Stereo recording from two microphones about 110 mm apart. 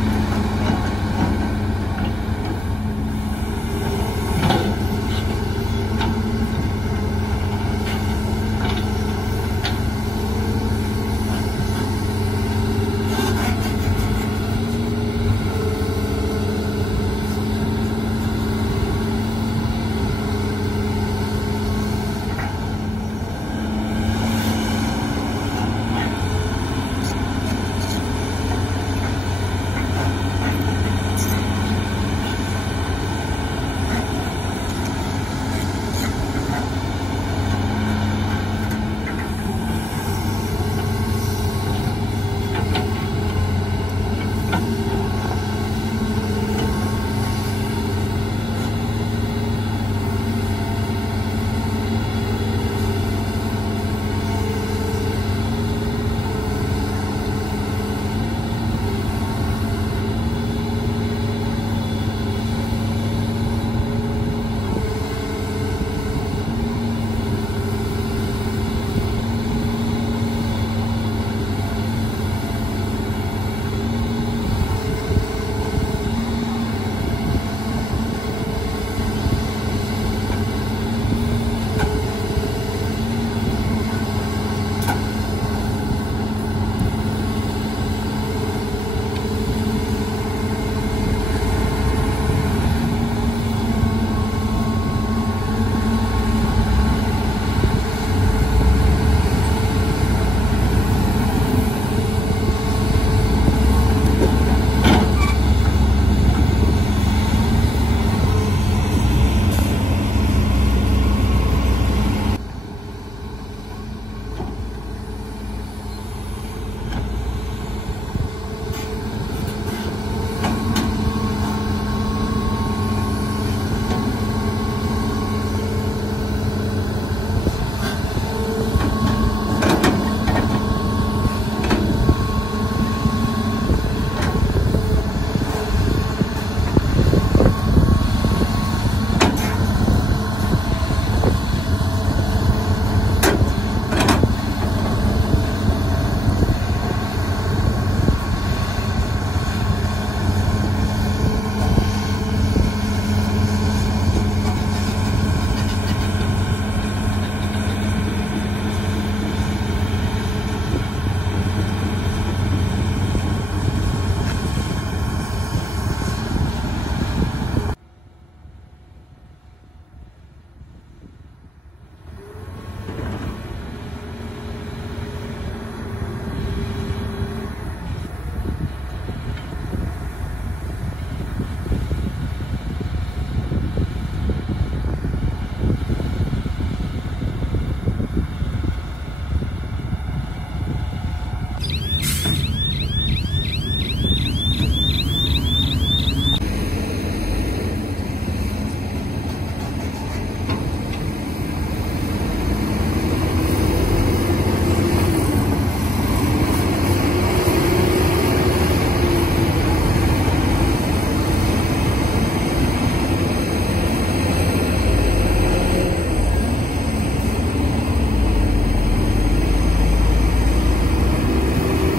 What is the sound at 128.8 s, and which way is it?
Train, 40° right (ahead or behind).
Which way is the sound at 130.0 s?
40° right (ahead or behind).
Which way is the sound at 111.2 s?
90° right.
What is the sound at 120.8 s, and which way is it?
Vehicle, 40° right (ahead or behind).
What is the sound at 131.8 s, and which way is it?
Vehicle, 40° right (ahead or behind).